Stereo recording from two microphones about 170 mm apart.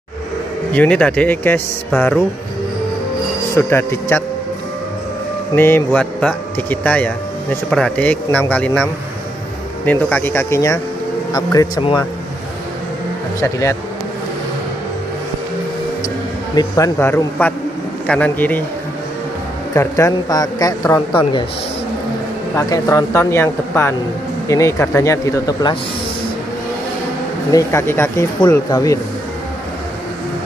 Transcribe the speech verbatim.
Unit H D E guys, baru sudah dicat. Ini buat bak di kita ya. Ini Super H D E enam kali enam. Ini untuk kaki-kakinya upgrade semua. Nah, bisa dilihat. Ini ban baru empat kanan kiri. Gardan pakai tronton guys. Pakai tronton yang depan. Ini gardannya ditutup las. Ini kaki-kaki full gawir.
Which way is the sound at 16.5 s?
20° left (ahead or behind).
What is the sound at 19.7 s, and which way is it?
A man's voice, 15° left (ahead or behind).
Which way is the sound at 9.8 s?
10° left (ahead or behind).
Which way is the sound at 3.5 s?
15° left (ahead or behind).